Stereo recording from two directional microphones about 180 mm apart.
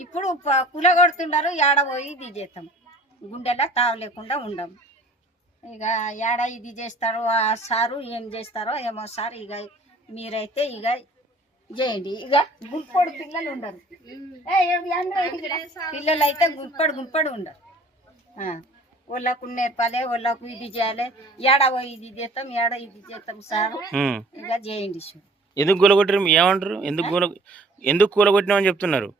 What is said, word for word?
ఇప్పుడు కులగొడుతున్నారు, ఏడ పోయి ఇది చేస్తాం, గుండెలా తావు లేకుండా ఉండం. ఇక ఏడ ఇది చేస్తారో ఆ సారు ఏం చేస్తారో ఏమో సార్. ఇక మీరైతే ఇక చేయండి. ఇక గుంపడు పిల్లలు ఉండరు, పిల్లలు అయితే గుంపడు గుంపడు ఉండరు. వాళ్ళకు నేర్పాలి, వాళ్ళకు ఇది చేయాలి, ఏడ పోయి ఇది చేస్తాం, ఏడ ఇది చేస్తాం సార్. ఇక చేయండి. ఎందుకు కూలగొట్టారు ఏమంటారు? ఎందుకు కూల ఎందుకు కూలగొట్టినామని చెప్తున్నారు?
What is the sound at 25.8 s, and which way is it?
A man's voice, 5° left (ahead or behind).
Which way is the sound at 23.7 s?
20° left (ahead or behind).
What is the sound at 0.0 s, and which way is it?
A woman's voice, 40° left (ahead or behind).